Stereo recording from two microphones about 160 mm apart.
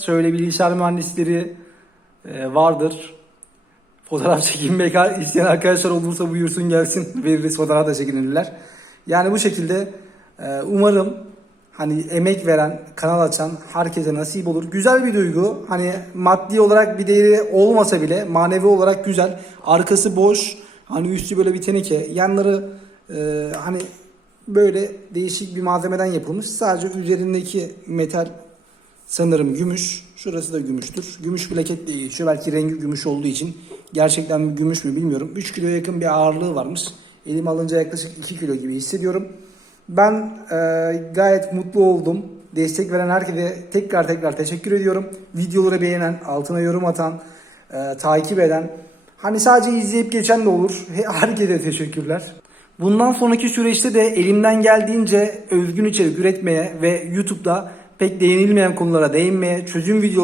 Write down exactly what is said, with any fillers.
Şöyle bilgisayar mühendisleri vardır. Fotoğraf çekinmek isteyen arkadaşlar olursa buyursun gelsin, veririz, fotoğraf da çekinirler. Yani bu şekilde umarım hani emek veren, kanal açan herkese nasip olur. Güzel bir duygu. Hani maddi olarak bir değeri olmasa bile manevi olarak güzel. Arkası boş. Hani üstü böyle bir teneke. Yanları e, hani böyle değişik bir malzemeden yapılmış. Sadece üzerindeki metal sanırım gümüş. Şurası da gümüştür. Gümüş plaketle geçiyor. Belki rengi gümüş olduğu için. Gerçekten mi gümüş mü bilmiyorum. üç kiloya yakın bir ağırlığı varmış. Elim alınca yaklaşık iki kilo gibi hissediyorum. Ben e, gayet mutlu oldum. Destek veren herkese tekrar tekrar teşekkür ediyorum. Videoları beğenen, altına yorum atan, e, takip eden, hani sadece izleyip geçen de olur. Herkese teşekkürler. Bundan sonraki süreçte de elimden geldiğince özgün içerik üretmeye ve YouTube'da pek değinilmeyen konulara değinmeye, çözüm videoları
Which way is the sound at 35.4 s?
45° right (ahead or behind).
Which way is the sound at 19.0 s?
40° right (ahead or behind).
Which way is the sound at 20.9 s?
40° right (ahead or behind).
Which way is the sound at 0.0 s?
10° right (ahead or behind).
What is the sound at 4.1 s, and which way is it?
A man's voice, 10° right (ahead or behind).